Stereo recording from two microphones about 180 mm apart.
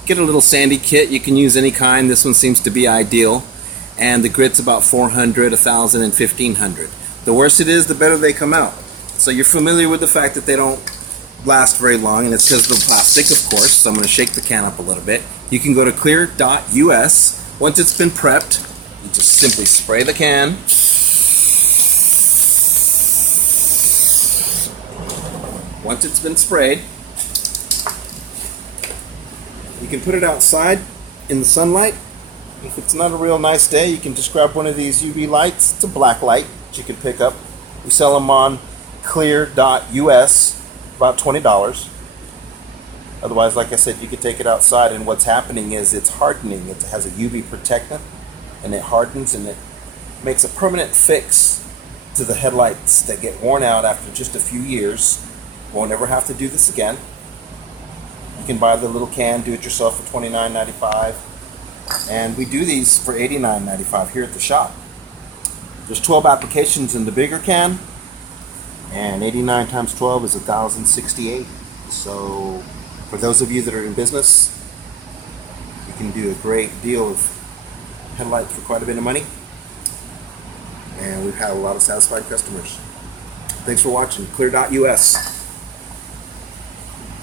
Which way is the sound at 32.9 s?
35° right (ahead or behind).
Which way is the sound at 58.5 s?
45° right (ahead or behind).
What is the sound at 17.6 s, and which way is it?
Speech, 85° right.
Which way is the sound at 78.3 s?
50° right (ahead or behind).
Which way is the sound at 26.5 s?
55° right (ahead or behind).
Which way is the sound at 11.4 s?
90° right.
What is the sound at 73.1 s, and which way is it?
Speech, 20° right (ahead or behind).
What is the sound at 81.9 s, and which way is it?
Speech, 60° right (ahead or behind).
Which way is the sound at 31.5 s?
40° right (ahead or behind).